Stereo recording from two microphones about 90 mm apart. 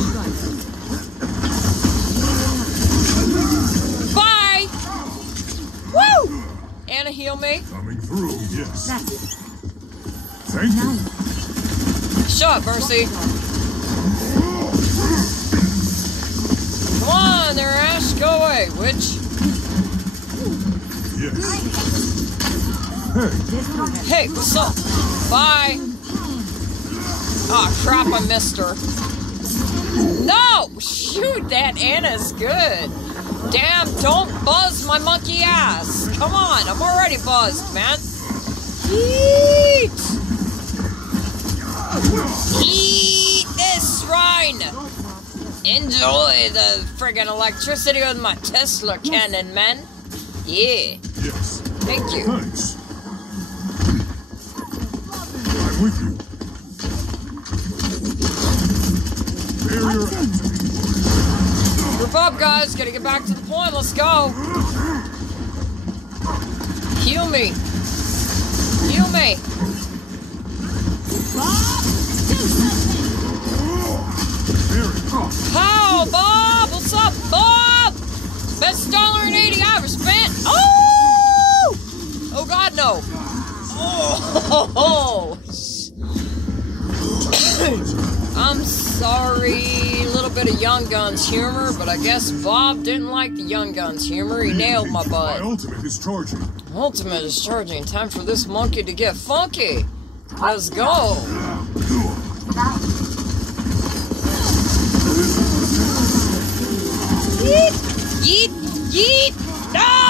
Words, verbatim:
Bye! Woo! Anna, heal me. Coming through, yes. That's it. Thank you. Show up, Mercy. Come on there, Ash. Go away, witch. Yes. Hey, what's up? Bye. Oh crap, I missed her. No! Shoot, that Anna's good. Damn, don't buzz my monkey ass. Come on, I'm already buzzed, man. Eat! Eat this shrine! Enjoy the friggin' electricity with my Tesla cannon, man. Yeah. Yes. Thank you. Thanks. I'm with you. Barrier activated. Group up, guys. Gotta get back to the point. Let's go. Heal me. Heal me. How, Bob? What's up, Bob? Best dollar and eighty I ever spent. Oh! Oh God, no. Oh! I'm sorry. A little bit of Young Guns humor, but I guess Bob didn't like the Young Guns humor. He nailed my butt. My ultimate is charging. Ultimate is charging. Time for this monkey to get funky. Let's go. Yeet! Yeet! Yeet! No!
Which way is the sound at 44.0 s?
80° left.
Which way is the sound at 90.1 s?
60° left (ahead or behind).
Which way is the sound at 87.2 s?
70° left (ahead or behind).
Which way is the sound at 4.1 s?
90° left.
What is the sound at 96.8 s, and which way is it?
Speech, 70° left (ahead or behind).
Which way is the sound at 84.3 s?
55° left (ahead or behind).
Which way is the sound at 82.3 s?
90° left.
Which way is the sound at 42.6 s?
60° left (ahead or behind).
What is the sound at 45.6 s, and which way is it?
Speech, 60° left (ahead or behind).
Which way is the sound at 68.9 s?
70° left (ahead or behind).